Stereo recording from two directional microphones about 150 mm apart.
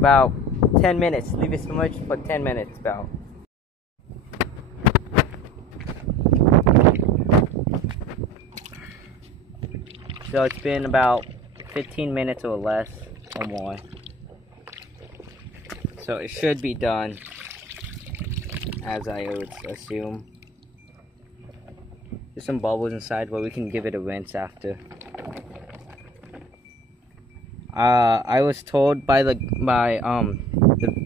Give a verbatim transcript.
about ten minutes. Leave it submerged for ten minutes about. So it's been about fifteen minutes or less or more. So it should be done, as I would assume. There's some bubbles inside, but we can give it a rinse after. Uh, I was told by the by um the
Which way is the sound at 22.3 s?
Centre (ahead or behind).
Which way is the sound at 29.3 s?
10° right (ahead or behind).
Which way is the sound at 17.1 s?
10° right (ahead or behind).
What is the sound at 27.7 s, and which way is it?
Speech, 25° right (ahead or behind).